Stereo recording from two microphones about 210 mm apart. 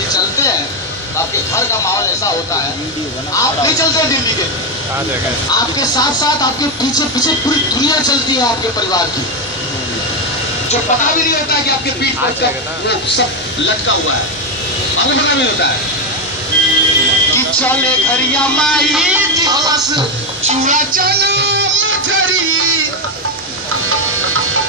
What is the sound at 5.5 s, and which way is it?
Speech, 20° left (ahead or behind).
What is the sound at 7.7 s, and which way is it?
Speech, 20° left (ahead or behind).